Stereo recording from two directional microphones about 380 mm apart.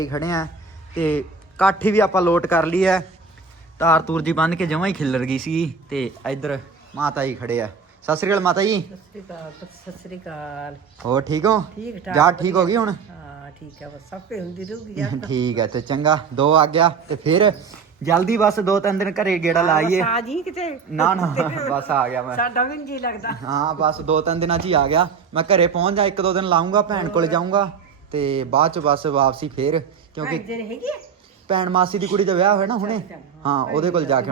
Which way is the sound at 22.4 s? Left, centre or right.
Left.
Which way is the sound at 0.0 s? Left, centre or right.
Centre.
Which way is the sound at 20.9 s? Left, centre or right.
Centre.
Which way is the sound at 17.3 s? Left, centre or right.
Centre.